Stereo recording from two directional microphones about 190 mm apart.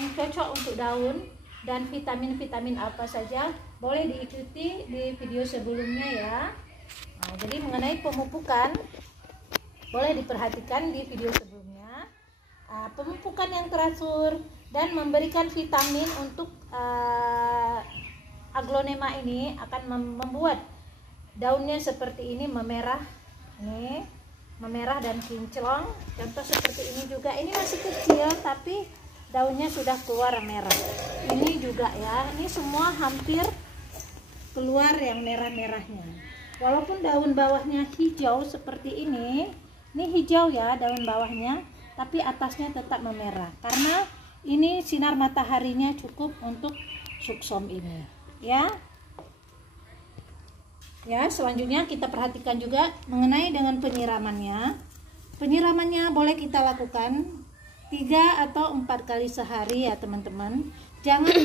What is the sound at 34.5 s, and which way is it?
A woman's voice, 45° left (ahead or behind).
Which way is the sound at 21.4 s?
10° left (ahead or behind).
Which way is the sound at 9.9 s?
15° left (ahead or behind).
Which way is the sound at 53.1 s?
40° right (ahead or behind).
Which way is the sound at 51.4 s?
30° right (ahead or behind).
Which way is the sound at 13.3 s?
25° left (ahead or behind).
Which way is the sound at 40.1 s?
20° left (ahead or behind).